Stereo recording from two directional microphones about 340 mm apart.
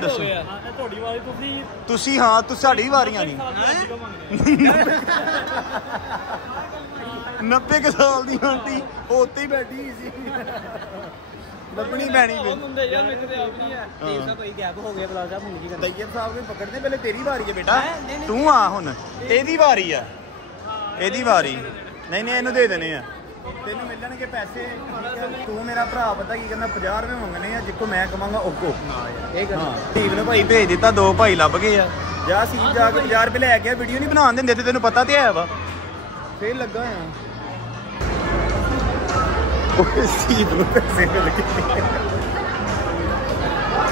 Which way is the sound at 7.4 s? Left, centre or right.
Left.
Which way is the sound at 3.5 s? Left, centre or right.
Right.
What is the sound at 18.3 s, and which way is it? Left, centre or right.
Speech, centre.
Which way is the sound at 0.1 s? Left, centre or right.
Centre.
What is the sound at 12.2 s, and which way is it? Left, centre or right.
Speech, centre.